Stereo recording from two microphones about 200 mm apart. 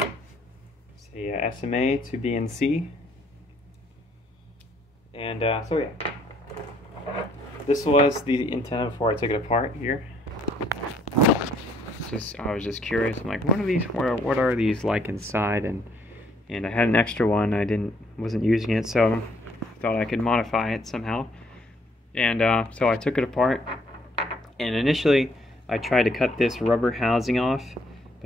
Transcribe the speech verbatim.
say uh, S M A to B N C. And uh, so yeah, this was the antenna before I took it apart here. Just, I was just curious. I'm like, what are these? What are, what are these like inside? And and I had an extra one. I didn't wasn't using it, so I thought I could modify it somehow. And uh, so I took it apart. And initially, I tried to cut this rubber housing off,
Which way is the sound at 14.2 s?
5° right (ahead or behind).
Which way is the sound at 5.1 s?
25° left (ahead or behind).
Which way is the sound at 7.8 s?
30° left (ahead or behind).